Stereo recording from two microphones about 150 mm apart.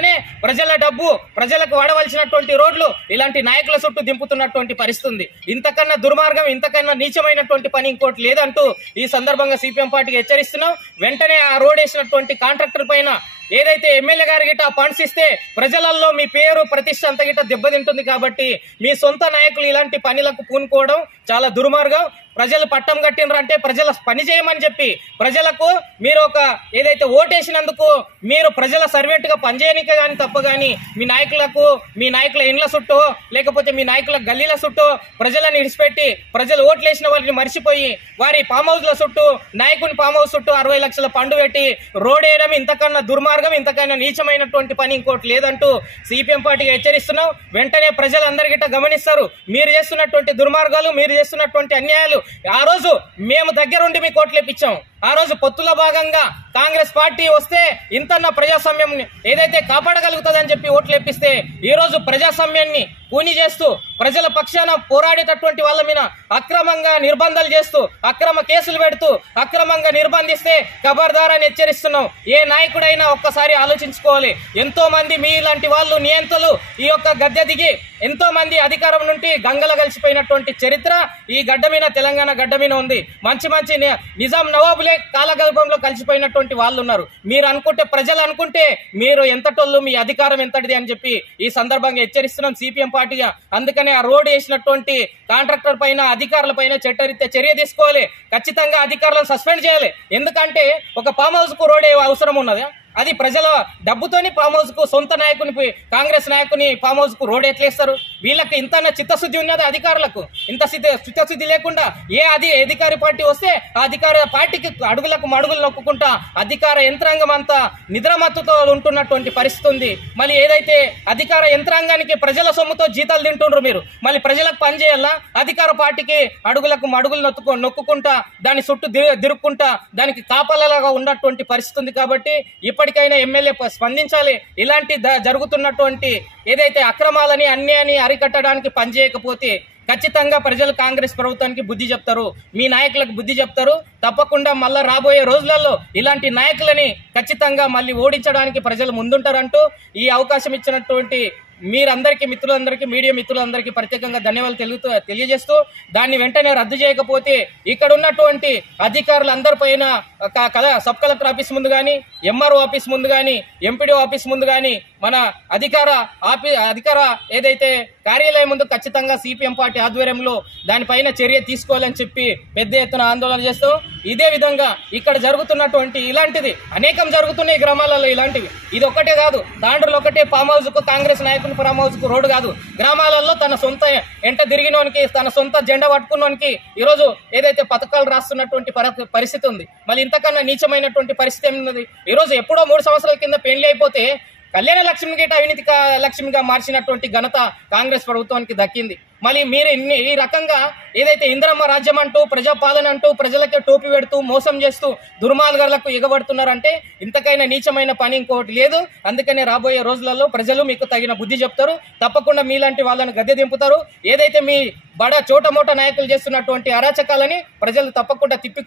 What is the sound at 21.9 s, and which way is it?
Speech, 50° left (ahead or behind).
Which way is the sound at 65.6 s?
50° left (ahead or behind).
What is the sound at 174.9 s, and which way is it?
A man's voice, 50° left (ahead or behind).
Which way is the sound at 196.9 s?
50° left (ahead or behind).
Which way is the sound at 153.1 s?
50° left (ahead or behind).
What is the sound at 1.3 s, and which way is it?
A man's voice, 50° left (ahead or behind).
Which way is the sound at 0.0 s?
50° left (ahead or behind).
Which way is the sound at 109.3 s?
50° left (ahead or behind).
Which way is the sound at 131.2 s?
50° left (ahead or behind).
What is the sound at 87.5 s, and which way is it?
Speech, 50° left (ahead or behind).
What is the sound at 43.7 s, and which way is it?
A man's voice, 50° left (ahead or behind).